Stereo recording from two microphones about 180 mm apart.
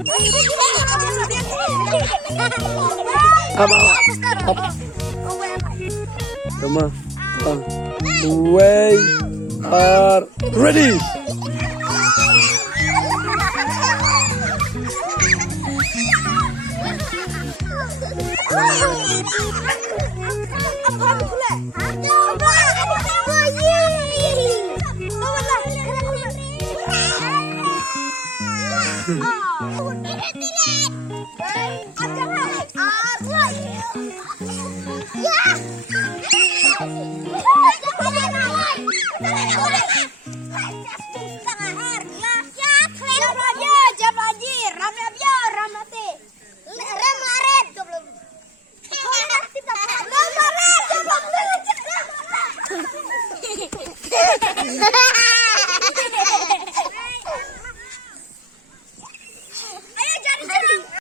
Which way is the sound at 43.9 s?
20° right (ahead or behind).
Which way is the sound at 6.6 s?
15° left (ahead or behind).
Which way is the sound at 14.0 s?
25° right (ahead or behind).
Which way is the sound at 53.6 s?
15° left (ahead or behind).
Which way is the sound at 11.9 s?
25° right (ahead or behind).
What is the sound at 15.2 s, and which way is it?
Music, 45° right (ahead or behind).